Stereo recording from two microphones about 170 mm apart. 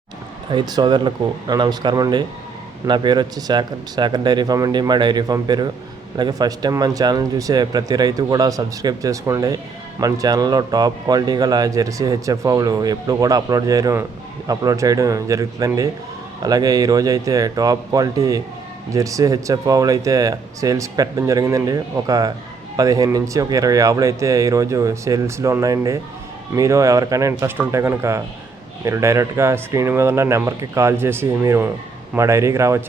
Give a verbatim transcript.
రైతు సోదరులకు నా నమస్కారం అండి. నా పేరు వచ్చి శేఖర్ శేఖర్ డైరీ ఫామ్ అండి. మా డైరీ ఫామ్ పేరు. అలాగే ఫస్ట్ టైం మన ఛానల్ చూసే ప్రతి రైతు కూడా సబ్స్క్రైబ్ చేసుకోండి. మన ఛానల్లో టాప్ క్వాలిటీ గల జెర్సీ హెచ్ఎఫ్ ఆవులు ఎప్పుడు కూడా అప్లోడ్ చేయడం అప్లోడ్ చేయడం జరుగుతుందండి. అలాగే ఈరోజు అయితే టాప్ క్వాలిటీ జెర్సీ హెచ్ఎఫ్ ఆవులు అయితే సేల్స్కి పెట్టడం జరిగిందండి. ఒక పదిహేను నుంచి ఒక ఇరవై ఆవులు అయితే ఈరోజు సేల్స్లో ఉన్నాయండి. మీరు ఎవరికైనా ఇంట్రెస్ట్ ఉంటే కనుక మీరు డైరెక్ట్గా స్క్రీన్ మీద ఉన్న నెంబర్కి కాల్ చేసి మీరు మా డైరీకి రావచ్చు.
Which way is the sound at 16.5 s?
20° right (ahead or behind).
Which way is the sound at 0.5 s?
25° right (ahead or behind).